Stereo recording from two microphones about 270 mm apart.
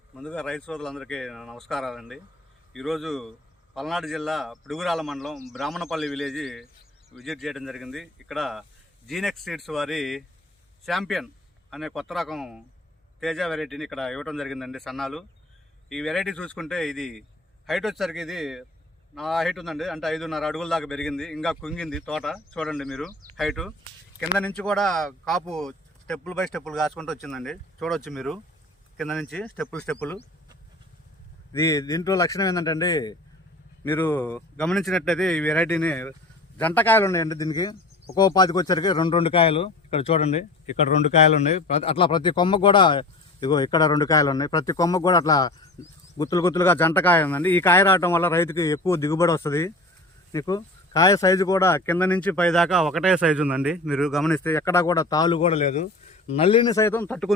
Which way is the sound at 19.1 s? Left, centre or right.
Centre.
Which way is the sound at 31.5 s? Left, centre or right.
Centre.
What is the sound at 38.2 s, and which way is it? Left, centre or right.
Speech, centre.